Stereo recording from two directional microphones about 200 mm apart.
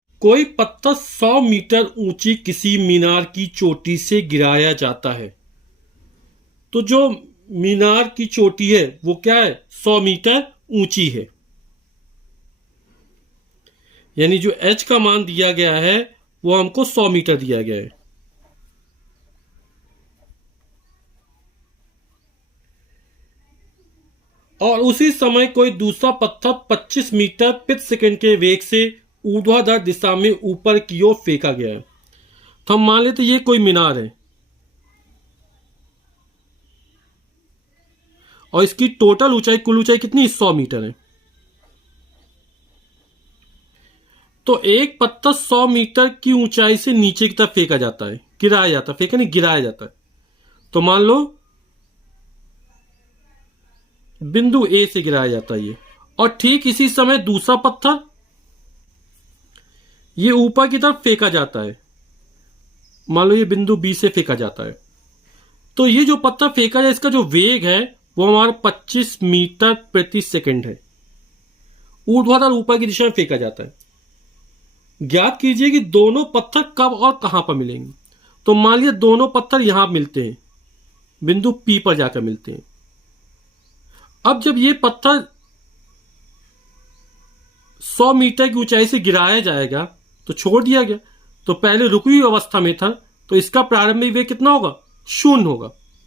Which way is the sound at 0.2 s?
40° right (ahead or behind).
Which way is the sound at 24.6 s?
40° right (ahead or behind).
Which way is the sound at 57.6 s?
20° right (ahead or behind).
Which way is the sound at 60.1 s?
20° right (ahead or behind).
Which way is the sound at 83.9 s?
20° right (ahead or behind).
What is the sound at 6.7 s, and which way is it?
Speech, 35° right (ahead or behind).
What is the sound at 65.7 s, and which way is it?
Speech, 25° right (ahead or behind).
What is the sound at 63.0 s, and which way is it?
Speech, 20° right (ahead or behind).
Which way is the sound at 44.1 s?
25° right (ahead or behind).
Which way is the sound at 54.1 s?
20° right (ahead or behind).